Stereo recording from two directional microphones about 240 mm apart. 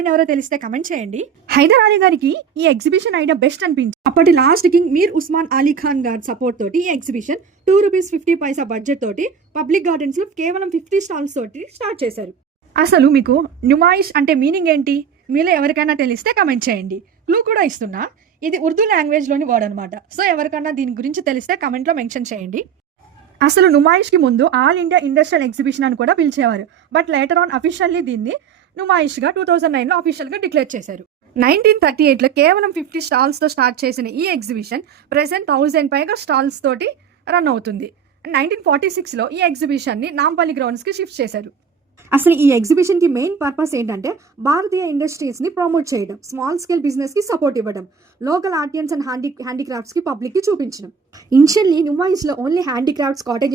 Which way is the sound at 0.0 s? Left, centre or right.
Right.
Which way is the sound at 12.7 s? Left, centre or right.
Right.